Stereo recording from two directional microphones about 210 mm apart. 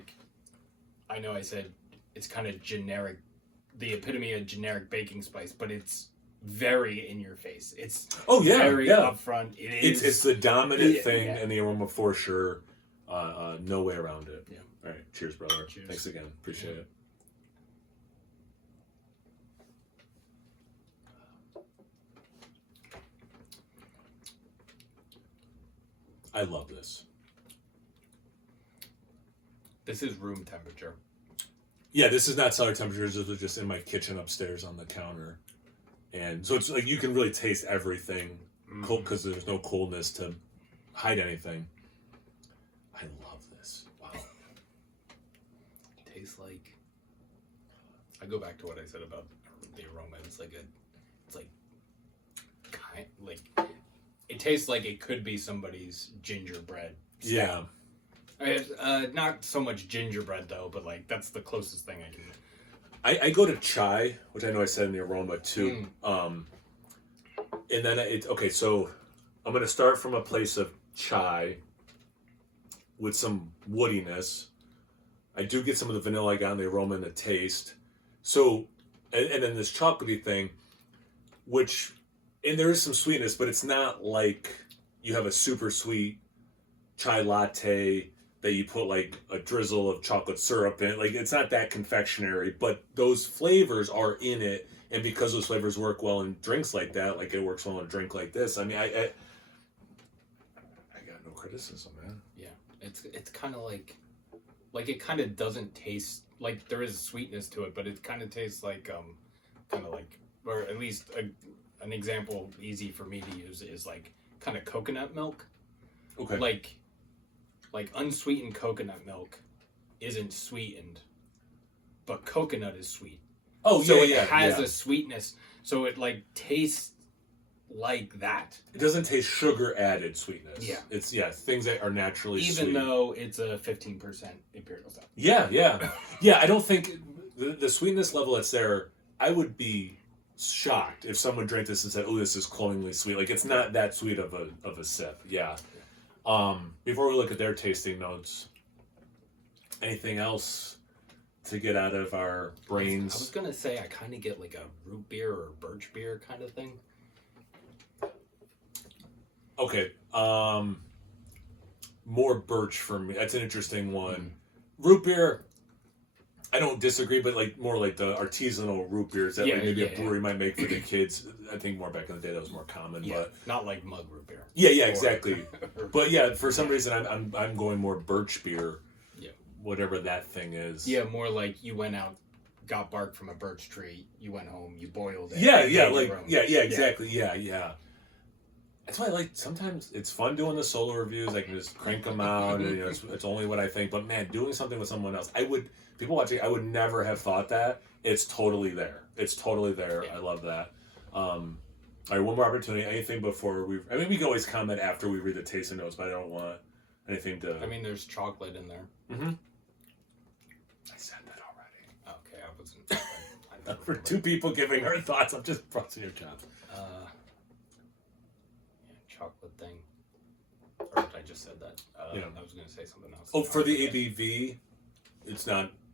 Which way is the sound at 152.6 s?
15° left (ahead or behind).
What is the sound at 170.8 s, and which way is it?
Speech, 15° left (ahead or behind).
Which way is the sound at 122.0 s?
Centre (ahead or behind).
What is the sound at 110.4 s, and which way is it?
Speech, centre (ahead or behind).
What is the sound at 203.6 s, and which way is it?
Speech, 15° left (ahead or behind).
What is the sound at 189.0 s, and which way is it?
Speech, 15° left (ahead or behind).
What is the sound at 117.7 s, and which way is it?
Speech, centre (ahead or behind).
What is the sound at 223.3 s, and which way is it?
Speech, 15° left (ahead or behind).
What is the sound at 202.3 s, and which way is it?
Speech, 15° left (ahead or behind).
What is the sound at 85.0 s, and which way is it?
Speech, 15° left (ahead or behind).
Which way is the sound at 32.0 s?
15° left (ahead or behind).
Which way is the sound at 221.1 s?
5° right (ahead or behind).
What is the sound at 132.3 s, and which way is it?
Speech, centre (ahead or behind).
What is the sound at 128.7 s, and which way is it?
Speech, 15° left (ahead or behind).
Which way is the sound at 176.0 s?
15° left (ahead or behind).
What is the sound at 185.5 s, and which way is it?
Speech, 50° left (ahead or behind).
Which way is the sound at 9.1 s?
Centre (ahead or behind).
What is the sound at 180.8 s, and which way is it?
Speech, centre (ahead or behind).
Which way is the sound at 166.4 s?
15° left (ahead or behind).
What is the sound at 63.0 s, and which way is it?
Speech, 15° left (ahead or behind).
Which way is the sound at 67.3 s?
Centre (ahead or behind).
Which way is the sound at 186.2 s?
15° left (ahead or behind).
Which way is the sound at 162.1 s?
15° left (ahead or behind).